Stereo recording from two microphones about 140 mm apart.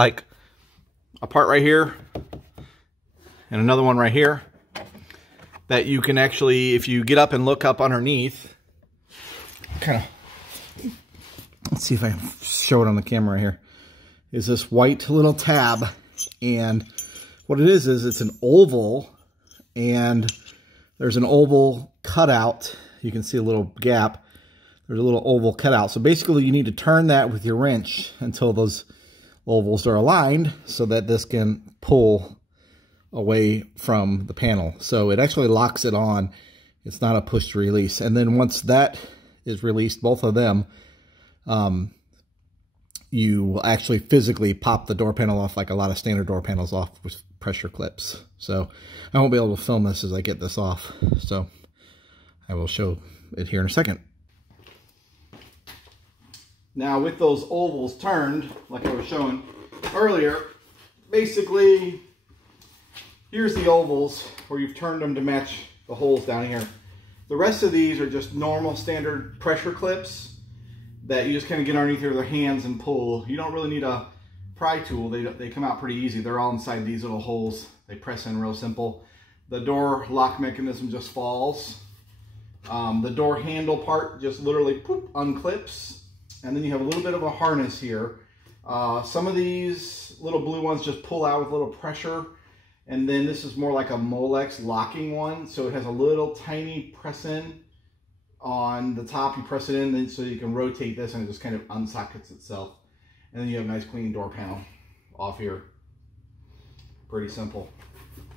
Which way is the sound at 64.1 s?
15° left (ahead or behind).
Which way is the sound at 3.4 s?
5° right (ahead or behind).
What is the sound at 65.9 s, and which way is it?
Speech, 20° left (ahead or behind).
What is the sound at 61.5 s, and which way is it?
Speech, centre (ahead or behind).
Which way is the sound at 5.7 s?
10° right (ahead or behind).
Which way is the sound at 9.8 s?
90° right.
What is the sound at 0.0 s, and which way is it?
Speech, 5° right (ahead or behind).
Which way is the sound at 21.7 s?
25° right (ahead or behind).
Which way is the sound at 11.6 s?
20° right (ahead or behind).